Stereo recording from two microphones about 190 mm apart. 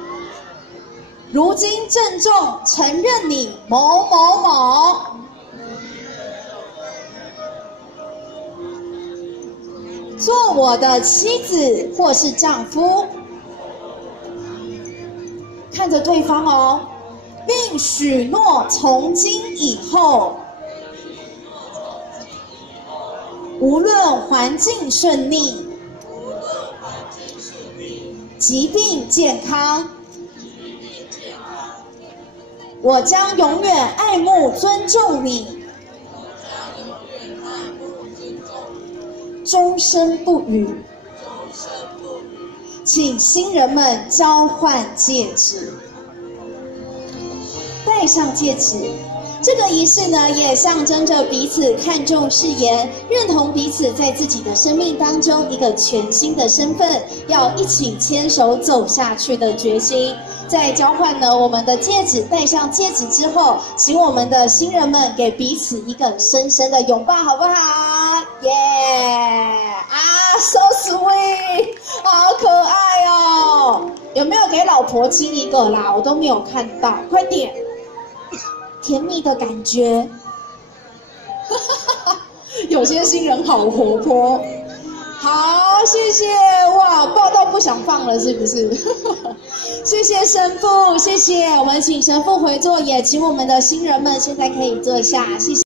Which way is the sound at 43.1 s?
25° left (ahead or behind).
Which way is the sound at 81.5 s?
30° left (ahead or behind).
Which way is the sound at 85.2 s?
30° left (ahead or behind).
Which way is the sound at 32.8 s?
30° left (ahead or behind).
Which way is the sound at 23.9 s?
30° left (ahead or behind).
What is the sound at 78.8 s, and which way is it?
A child's voice, 30° left (ahead or behind).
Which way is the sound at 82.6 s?
30° left (ahead or behind).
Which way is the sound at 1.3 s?
30° left (ahead or behind).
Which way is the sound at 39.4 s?
25° left (ahead or behind).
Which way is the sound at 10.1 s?
30° left (ahead or behind).